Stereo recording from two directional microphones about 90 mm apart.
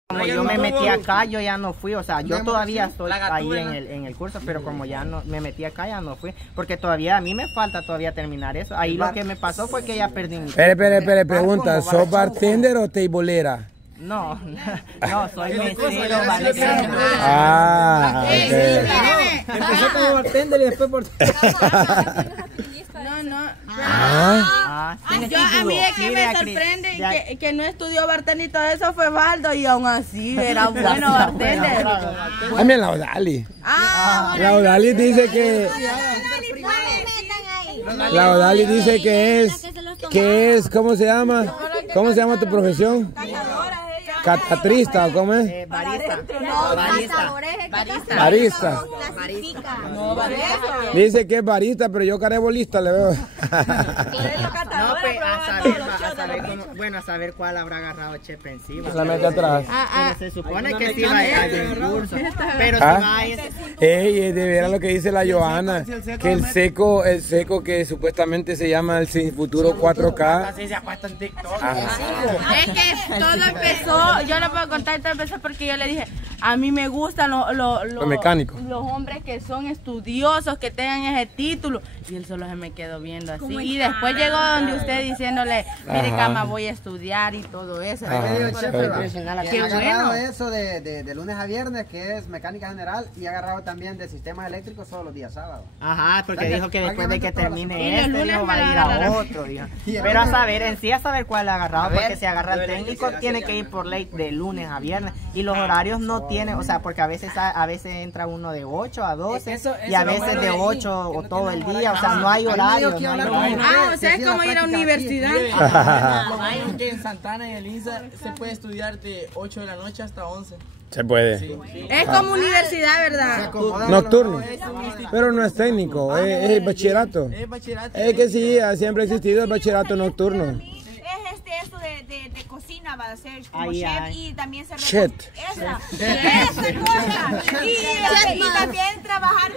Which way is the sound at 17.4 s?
20° right (ahead or behind).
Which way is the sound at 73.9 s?
25° left (ahead or behind).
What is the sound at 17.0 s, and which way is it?
Speech, 5° right (ahead or behind).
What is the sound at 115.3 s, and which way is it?
Speech, 55° right (ahead or behind).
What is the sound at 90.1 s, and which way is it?
Speech, 40° right (ahead or behind).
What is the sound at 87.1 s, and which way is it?
Speech, 20° left (ahead or behind).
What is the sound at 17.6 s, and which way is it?
Speech, 35° right (ahead or behind).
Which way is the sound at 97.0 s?
40° left (ahead or behind).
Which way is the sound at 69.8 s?
20° right (ahead or behind).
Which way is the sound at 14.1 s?
15° left (ahead or behind).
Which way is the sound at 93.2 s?
30° right (ahead or behind).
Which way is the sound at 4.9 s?
25° left (ahead or behind).